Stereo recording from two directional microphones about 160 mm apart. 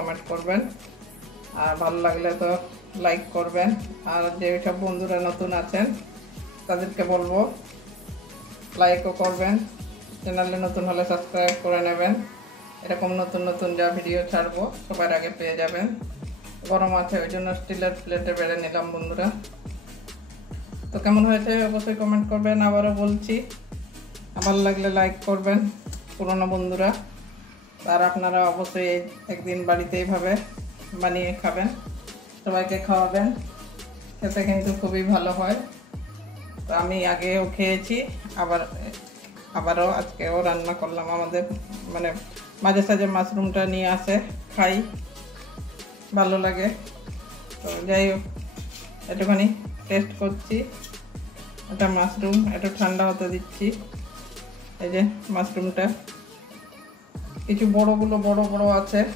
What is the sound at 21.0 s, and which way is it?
A man's voice, 70° right (ahead or behind).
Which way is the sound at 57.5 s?
60° right (ahead or behind).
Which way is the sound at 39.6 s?
40° right (ahead or behind).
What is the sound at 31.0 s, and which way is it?
Speech, 65° right (ahead or behind).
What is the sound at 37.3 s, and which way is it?
Speech, 50° right (ahead or behind).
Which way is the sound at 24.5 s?
45° right (ahead or behind).